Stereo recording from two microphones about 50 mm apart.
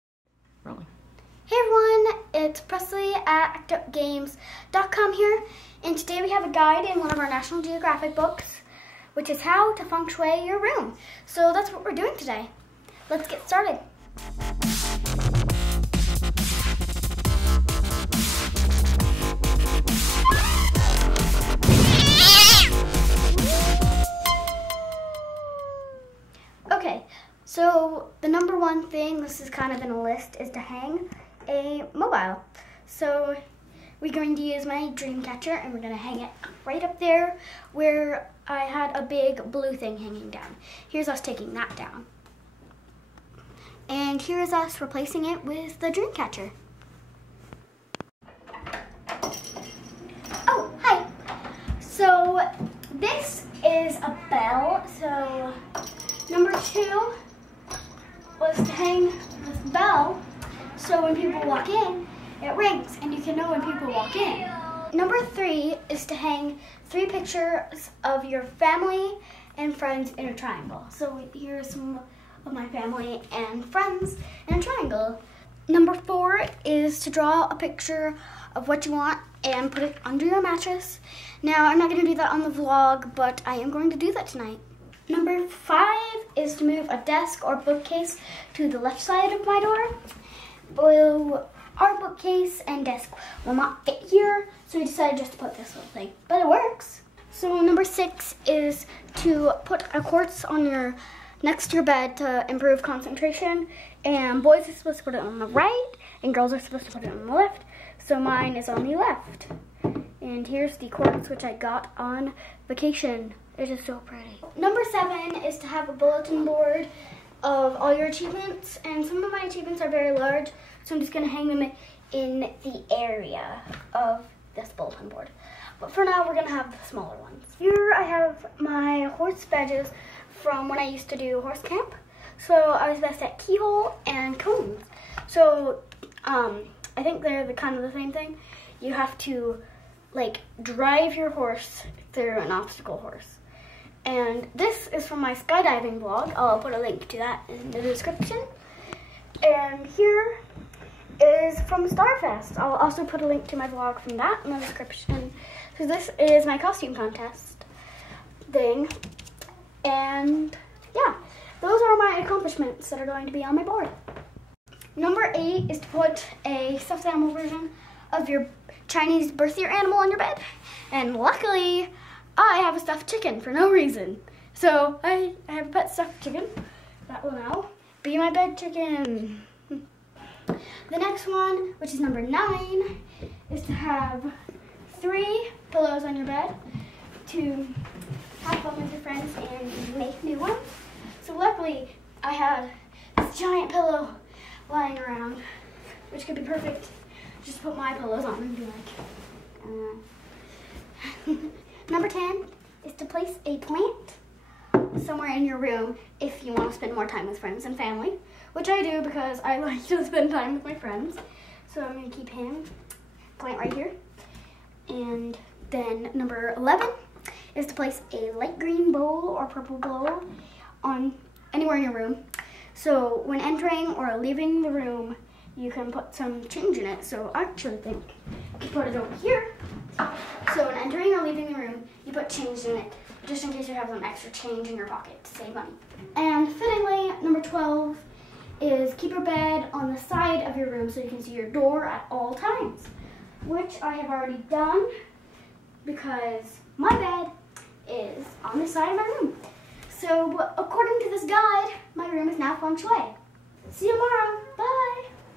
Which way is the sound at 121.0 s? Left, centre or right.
Left.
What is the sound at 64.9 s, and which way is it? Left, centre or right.
A woman's voice, centre.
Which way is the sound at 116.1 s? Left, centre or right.
Centre.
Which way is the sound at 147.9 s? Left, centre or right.
Centre.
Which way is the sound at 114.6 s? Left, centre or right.
Centre.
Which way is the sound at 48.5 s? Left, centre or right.
Centre.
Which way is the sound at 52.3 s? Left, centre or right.
Centre.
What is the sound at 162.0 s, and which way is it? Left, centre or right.
A woman's voice, left.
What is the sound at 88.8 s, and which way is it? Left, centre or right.
Speech, centre.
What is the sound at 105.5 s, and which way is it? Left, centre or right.
A woman's voice, centre.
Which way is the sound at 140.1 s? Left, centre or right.
Left.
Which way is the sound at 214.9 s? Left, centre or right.
Centre.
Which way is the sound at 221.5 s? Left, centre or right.
Centre.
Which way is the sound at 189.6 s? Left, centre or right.
Right.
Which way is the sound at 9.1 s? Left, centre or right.
Right.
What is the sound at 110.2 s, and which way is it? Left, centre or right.
A woman's voice, right.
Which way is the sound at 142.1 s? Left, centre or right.
Left.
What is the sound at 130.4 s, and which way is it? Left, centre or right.
A woman's voice, left.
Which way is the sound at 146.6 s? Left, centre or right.
Left.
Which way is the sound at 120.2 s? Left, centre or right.
Centre.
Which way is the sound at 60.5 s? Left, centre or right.
Centre.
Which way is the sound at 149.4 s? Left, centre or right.
Left.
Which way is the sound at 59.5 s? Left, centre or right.
Centre.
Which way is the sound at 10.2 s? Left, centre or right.
Centre.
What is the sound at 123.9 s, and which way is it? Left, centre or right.
A woman's voice, centre.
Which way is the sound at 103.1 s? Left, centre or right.
Right.